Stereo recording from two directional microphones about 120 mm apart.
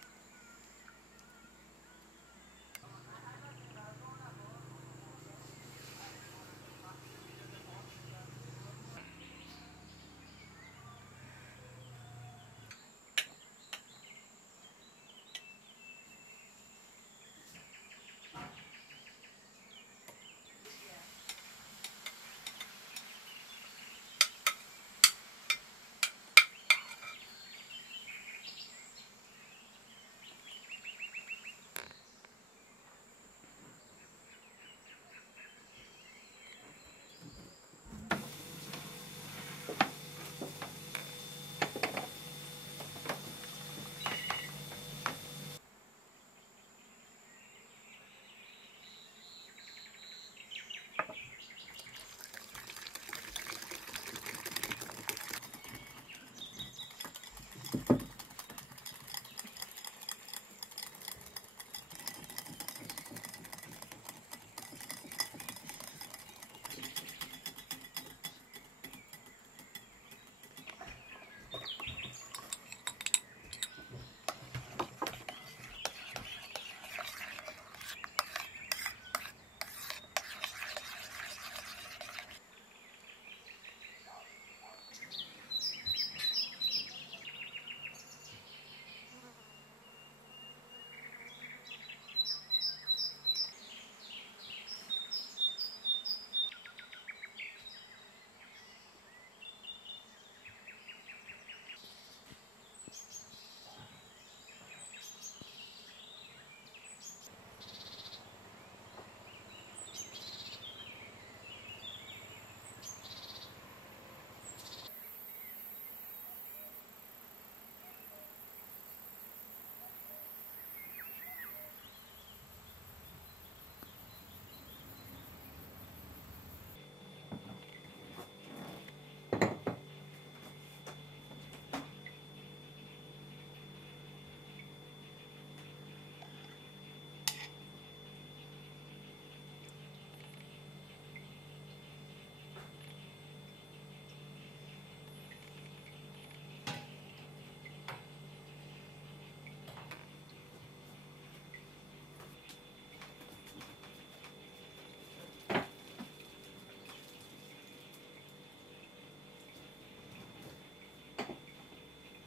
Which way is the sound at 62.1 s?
5° right (ahead or behind).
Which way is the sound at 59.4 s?
15° left (ahead or behind).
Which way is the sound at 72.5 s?
Centre (ahead or behind).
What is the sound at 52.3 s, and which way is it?
Water, 5° right (ahead or behind).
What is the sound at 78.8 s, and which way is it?
Stir, 10° right (ahead or behind).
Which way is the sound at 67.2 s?
35° right (ahead or behind).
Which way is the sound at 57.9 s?
10° left (ahead or behind).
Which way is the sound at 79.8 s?
5° left (ahead or behind).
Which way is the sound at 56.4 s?
Centre (ahead or behind).